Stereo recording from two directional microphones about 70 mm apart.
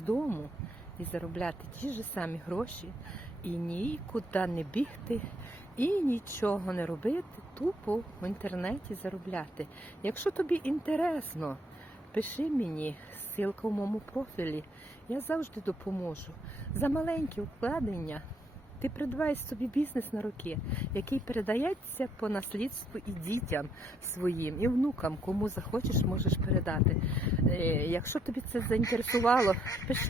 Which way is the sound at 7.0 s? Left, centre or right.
Left.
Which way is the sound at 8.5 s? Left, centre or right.
Centre.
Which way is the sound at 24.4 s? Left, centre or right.
Left.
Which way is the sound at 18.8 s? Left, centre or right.
Left.